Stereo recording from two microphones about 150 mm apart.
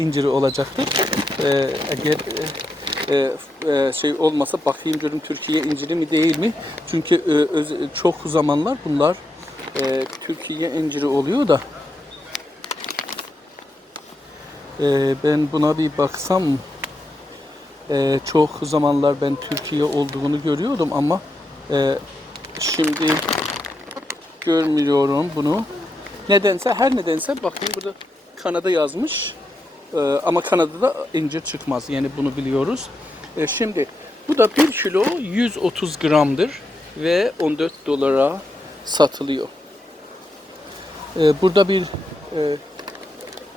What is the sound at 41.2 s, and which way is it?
Speech, 30° right (ahead or behind).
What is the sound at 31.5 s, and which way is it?
Speech, 5° right (ahead or behind).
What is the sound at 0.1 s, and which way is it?
Speech, 35° right (ahead or behind).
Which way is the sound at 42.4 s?
30° right (ahead or behind).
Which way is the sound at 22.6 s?
20° right (ahead or behind).